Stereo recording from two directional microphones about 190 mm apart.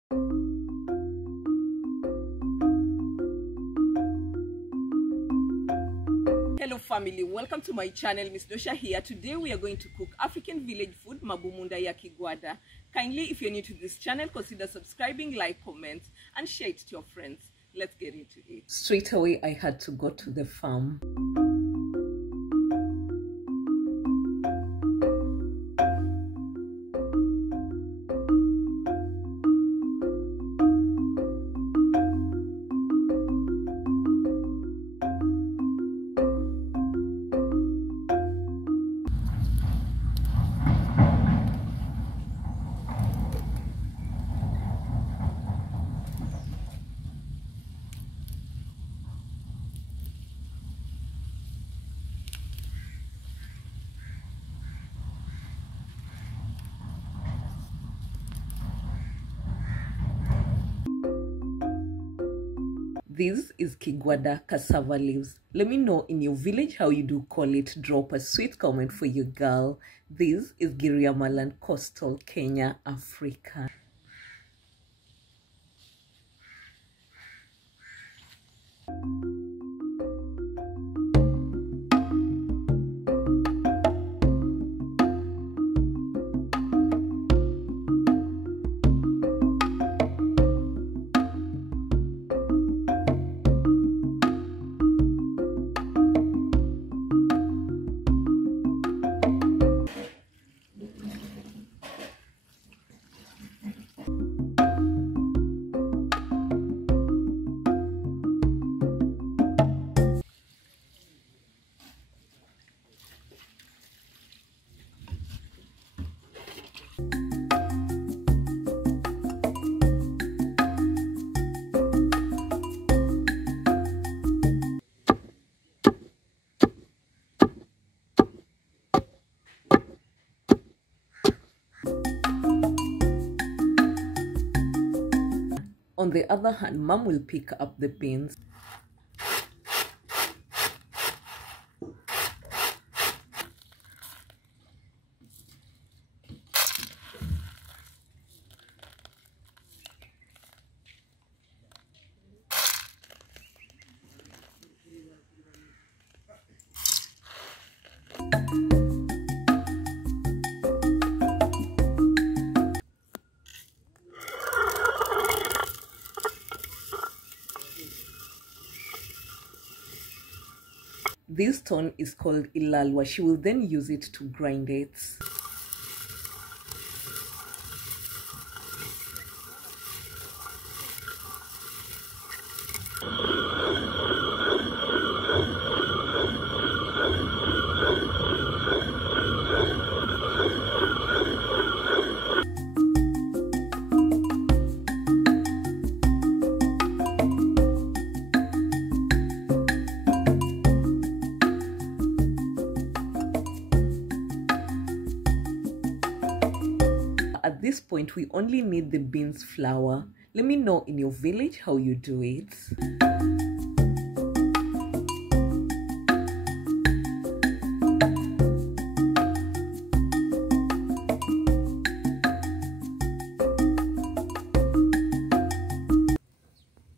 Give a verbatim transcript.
Hello family, welcome to my channel. Miss Dosha here. Today we are going to cook African village food, mabumunda ya Kigwada. Kindly, if you're new to this channel, consider subscribing, like, comment and share it to your friends. Let's get into it. Straight away I had to go to the farm. This is Kigwada cassava leaves. Let me know in your village how you do call it. Drop a sweet comment for your girl. This is Giriamaland, coastal Kenya, Africa. On the other hand, Mom will pick up the beans. This stone is called ilalwa. She will then use it to grind it. At this point, we only need the beans flour. Let me know in your village how you do it.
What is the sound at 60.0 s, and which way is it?
Crow, 40° left (ahead or behind).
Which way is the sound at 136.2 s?
50° right (ahead or behind).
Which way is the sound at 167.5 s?
Centre (ahead or behind).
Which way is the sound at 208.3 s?
45° right (ahead or behind).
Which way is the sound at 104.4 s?
Centre (ahead or behind).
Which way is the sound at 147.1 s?
5° left (ahead or behind).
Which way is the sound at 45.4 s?
30° left (ahead or behind).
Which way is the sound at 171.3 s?
45° right (ahead or behind).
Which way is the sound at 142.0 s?
5° left (ahead or behind).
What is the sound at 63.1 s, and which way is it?
Speech, 45° right (ahead or behind).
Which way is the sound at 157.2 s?
10° left (ahead or behind).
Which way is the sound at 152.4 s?
10° right (ahead or behind).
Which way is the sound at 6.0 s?
5° left (ahead or behind).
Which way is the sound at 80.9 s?
Centre (ahead or behind).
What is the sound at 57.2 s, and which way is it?
Vehicle, 40° left (ahead or behind).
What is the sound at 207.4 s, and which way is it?
Music, 50° right (ahead or behind).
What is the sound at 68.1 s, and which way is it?
Speech, 50° right (ahead or behind).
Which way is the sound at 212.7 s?
Centre (ahead or behind).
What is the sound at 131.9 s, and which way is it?
Music, centre (ahead or behind).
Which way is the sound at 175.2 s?
Centre (ahead or behind).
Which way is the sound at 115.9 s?
45° right (ahead or behind).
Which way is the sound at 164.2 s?
Centre (ahead or behind).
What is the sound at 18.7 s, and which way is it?
Speech, 55° right (ahead or behind).